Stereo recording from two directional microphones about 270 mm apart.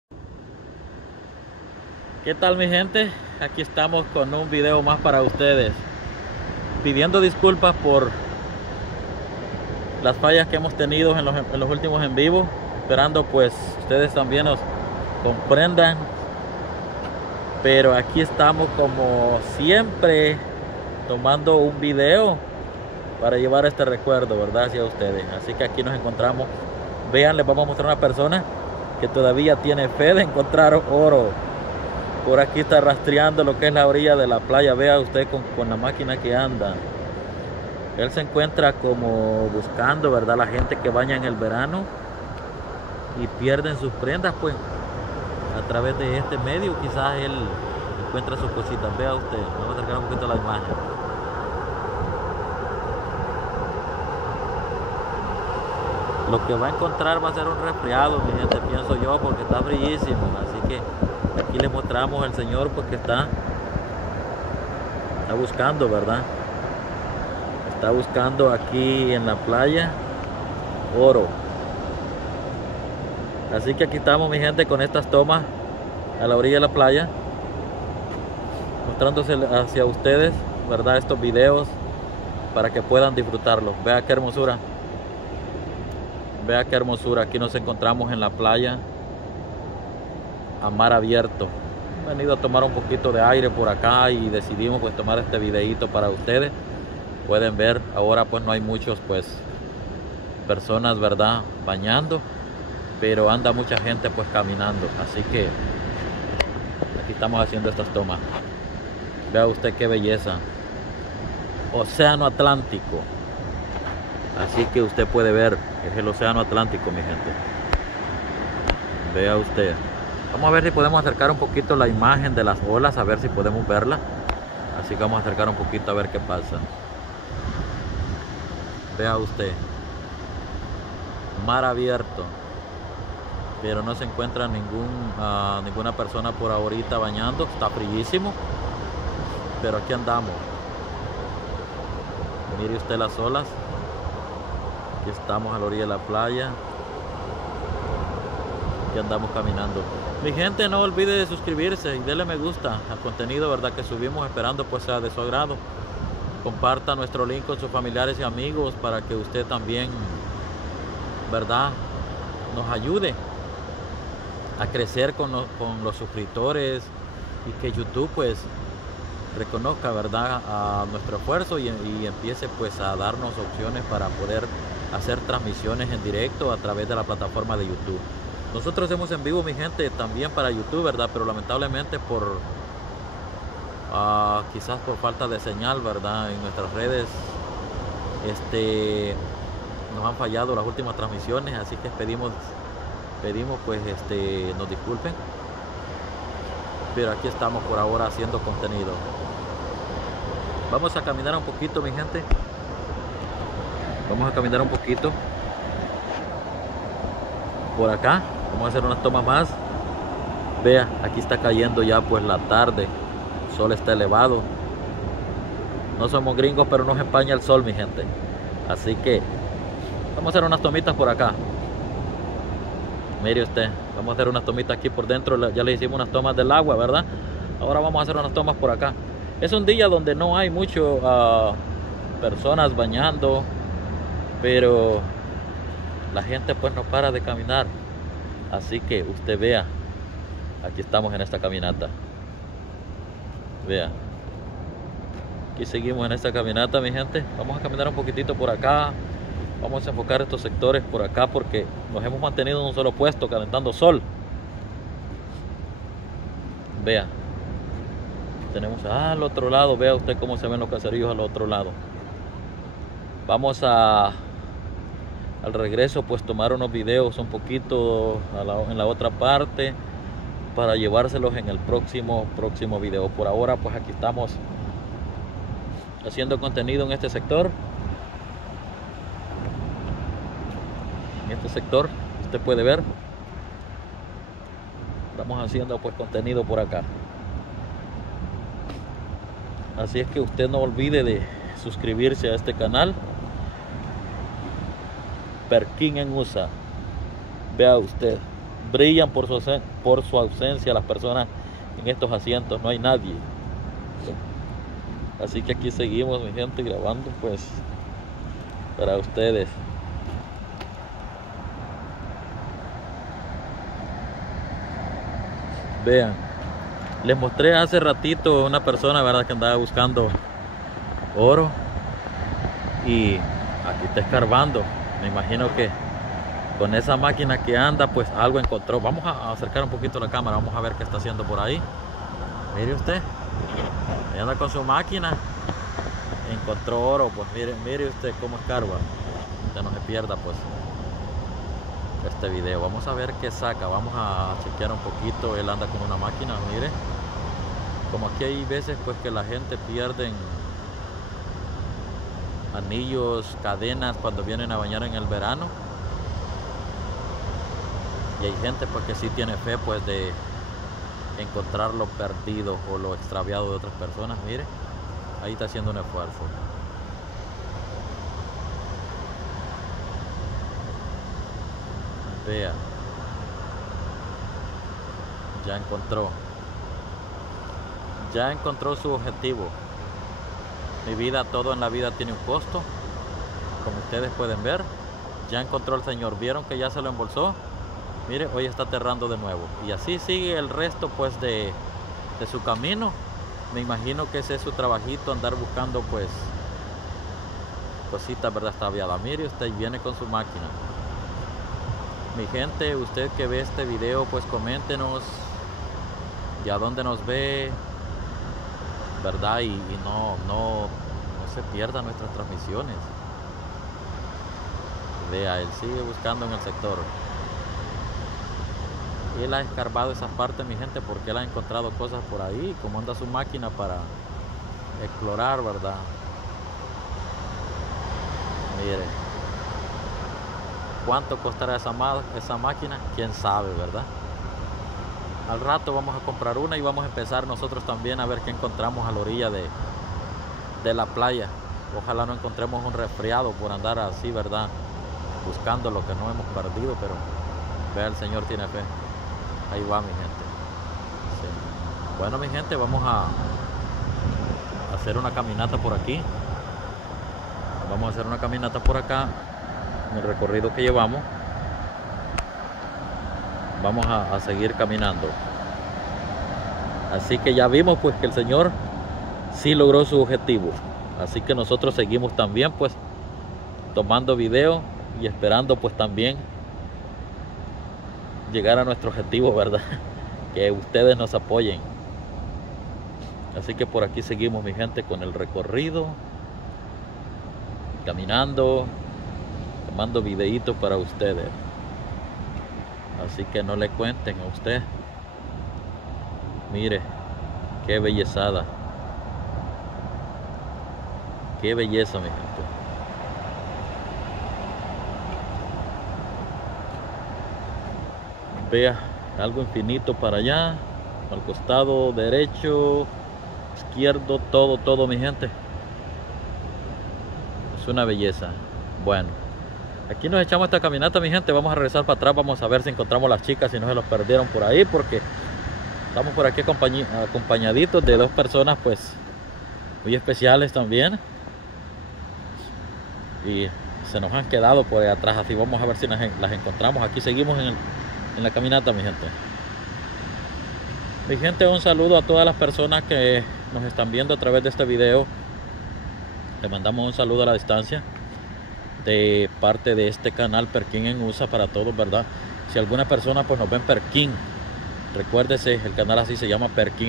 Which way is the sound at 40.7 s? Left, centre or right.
Centre.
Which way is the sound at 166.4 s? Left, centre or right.
Centre.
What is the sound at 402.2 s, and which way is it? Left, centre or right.
Speech, centre.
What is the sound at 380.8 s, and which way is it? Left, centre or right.
Speech, centre.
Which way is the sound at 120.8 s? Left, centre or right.
Right.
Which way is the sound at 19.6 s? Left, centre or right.
Centre.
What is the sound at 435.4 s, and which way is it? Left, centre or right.
Speech, centre.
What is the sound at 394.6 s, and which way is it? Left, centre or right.
Speech, centre.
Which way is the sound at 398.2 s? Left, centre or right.
Centre.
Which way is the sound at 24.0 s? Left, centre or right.
Right.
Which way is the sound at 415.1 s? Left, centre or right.
Centre.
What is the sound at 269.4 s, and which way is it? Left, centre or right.
Speech, centre.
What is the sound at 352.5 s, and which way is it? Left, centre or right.
Speech, centre.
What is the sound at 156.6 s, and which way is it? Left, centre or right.
Speech, centre.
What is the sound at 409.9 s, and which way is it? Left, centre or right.
Speech, right.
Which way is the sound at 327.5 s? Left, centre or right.
Centre.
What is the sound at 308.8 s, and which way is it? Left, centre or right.
Speech, right.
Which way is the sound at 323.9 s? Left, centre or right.
Right.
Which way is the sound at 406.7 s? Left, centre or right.
Centre.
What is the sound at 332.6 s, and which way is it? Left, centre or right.
Speech, centre.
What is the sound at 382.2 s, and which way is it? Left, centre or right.
Speech, right.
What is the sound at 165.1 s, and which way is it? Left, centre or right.
Speech, right.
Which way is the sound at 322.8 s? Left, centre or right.
Right.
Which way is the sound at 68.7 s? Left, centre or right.
Centre.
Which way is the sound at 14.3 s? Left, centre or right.
Centre.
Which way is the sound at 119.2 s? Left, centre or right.
Right.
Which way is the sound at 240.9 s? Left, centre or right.
Right.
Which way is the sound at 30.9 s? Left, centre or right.
Right.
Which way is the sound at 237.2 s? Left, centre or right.
Right.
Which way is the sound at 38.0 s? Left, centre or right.
Centre.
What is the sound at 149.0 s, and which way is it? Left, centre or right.
Speech, centre.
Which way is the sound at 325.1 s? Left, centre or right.
Right.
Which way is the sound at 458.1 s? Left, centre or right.
Centre.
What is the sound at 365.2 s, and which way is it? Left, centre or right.
Speech, centre.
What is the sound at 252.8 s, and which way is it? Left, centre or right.
Speech, right.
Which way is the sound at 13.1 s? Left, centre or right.
Right.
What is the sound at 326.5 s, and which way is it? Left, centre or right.
Speech, right.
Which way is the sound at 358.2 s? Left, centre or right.
Centre.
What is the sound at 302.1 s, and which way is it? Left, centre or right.
Speech, centre.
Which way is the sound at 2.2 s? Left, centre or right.
Centre.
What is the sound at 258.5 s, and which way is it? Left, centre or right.
Speech, right.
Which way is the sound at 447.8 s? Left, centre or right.
Centre.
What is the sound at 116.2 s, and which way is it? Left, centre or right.
Speech, right.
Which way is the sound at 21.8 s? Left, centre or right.
Centre.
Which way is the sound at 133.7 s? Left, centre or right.
Centre.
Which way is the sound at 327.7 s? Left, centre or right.
Right.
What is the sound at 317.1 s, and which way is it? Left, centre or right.
Speech, centre.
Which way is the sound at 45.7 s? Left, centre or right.
Centre.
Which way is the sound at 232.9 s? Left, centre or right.
Right.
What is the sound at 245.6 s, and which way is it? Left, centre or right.
Speech, centre.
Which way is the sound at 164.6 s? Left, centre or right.
Centre.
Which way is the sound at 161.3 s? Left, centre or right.
Centre.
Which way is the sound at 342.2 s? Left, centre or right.
Centre.